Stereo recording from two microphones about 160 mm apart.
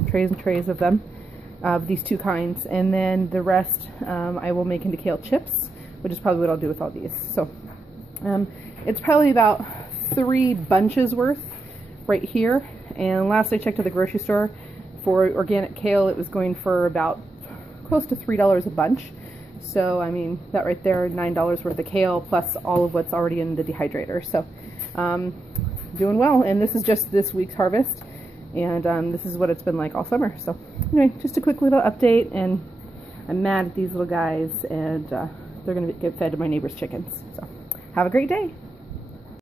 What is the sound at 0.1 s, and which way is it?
A woman's voice, 5° left (ahead or behind).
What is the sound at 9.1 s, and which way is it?
Speech, 20° left (ahead or behind).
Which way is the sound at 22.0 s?
Centre (ahead or behind).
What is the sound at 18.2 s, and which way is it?
Speech, 10° left (ahead or behind).